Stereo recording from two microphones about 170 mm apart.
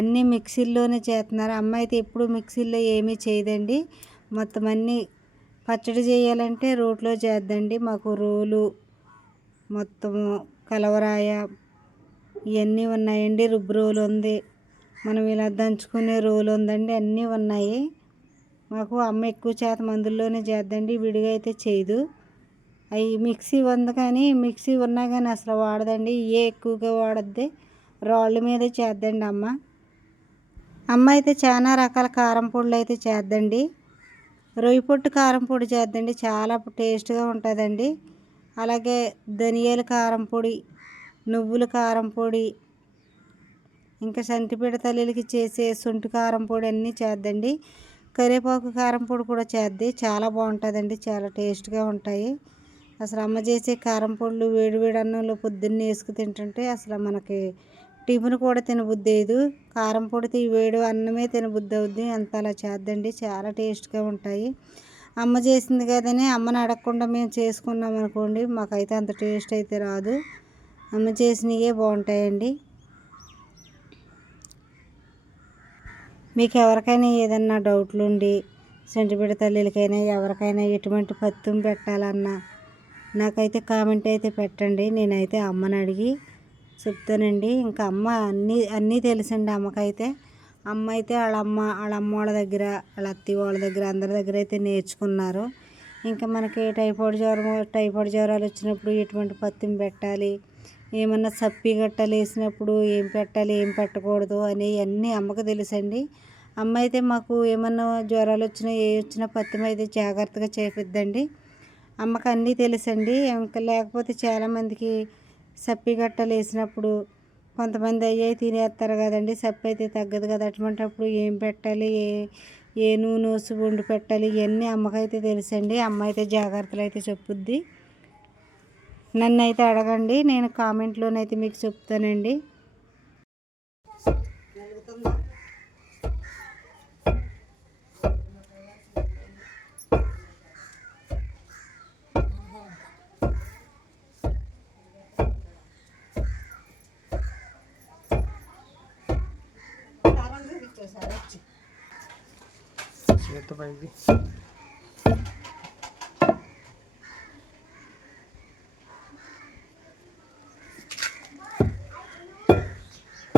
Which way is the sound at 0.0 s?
Centre (ahead or behind).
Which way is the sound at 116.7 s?
Centre (ahead or behind).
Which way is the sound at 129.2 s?
5° right (ahead or behind).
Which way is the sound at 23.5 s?
5° right (ahead or behind).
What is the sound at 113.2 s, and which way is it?
A woman's voice, 5° right (ahead or behind).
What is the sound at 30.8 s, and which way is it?
Speech, 10° right (ahead or behind).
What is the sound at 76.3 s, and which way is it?
A woman's voice, 5° right (ahead or behind).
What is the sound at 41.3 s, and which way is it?
Speech, centre (ahead or behind).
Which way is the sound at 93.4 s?
Centre (ahead or behind).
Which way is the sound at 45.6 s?
Centre (ahead or behind).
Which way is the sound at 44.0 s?
Centre (ahead or behind).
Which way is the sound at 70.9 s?
5° right (ahead or behind).